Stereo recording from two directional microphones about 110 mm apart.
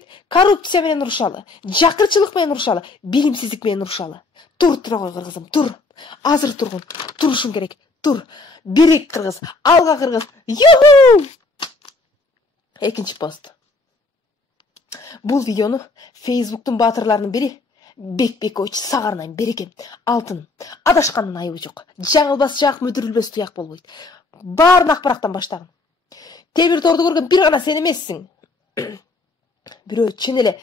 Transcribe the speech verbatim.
Коррупция менен урушалы, жакырчылык менен урушалы, билимсиздик менен урушалы. Тур тура кой кыргызым, тур. Азыр тургун, турушуң керек. Тур. Бирик кыргыз, алга кыргыз. Юху! Экинчи пост. Бул видеону Facebooktун баатырларынын бири Бекбек Оч сагарнайм берекен. Алтын. Адашкандын айыбы жок. Жаңылбас жак, мүдүрүлбөс туяк болбойт. Баарын акпараттан баштагын. Темир торду көргөн бир гана сен эмессиң. Бирөө чын эле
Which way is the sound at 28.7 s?
35° left (ahead or behind).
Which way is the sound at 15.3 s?
35° left (ahead or behind).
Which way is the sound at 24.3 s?
25° left (ahead or behind).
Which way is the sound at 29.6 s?
40° left (ahead or behind).